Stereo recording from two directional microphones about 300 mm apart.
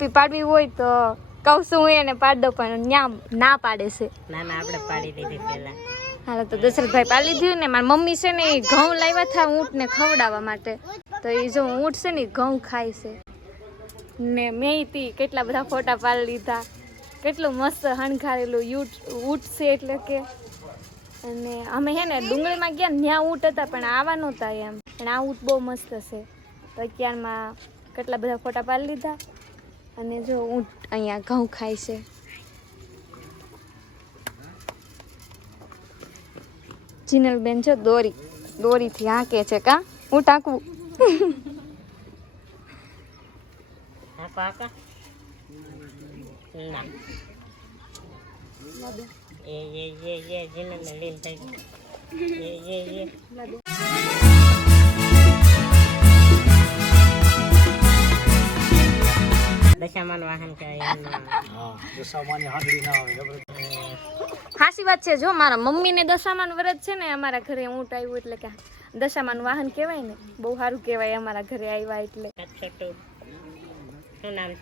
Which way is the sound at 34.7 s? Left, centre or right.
Right.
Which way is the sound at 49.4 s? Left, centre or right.
Centre.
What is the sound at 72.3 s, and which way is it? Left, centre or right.
Speech, centre.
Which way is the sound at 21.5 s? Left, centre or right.
Centre.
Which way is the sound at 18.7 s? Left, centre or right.
Centre.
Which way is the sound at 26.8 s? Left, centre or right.
Centre.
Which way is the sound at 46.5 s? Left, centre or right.
Centre.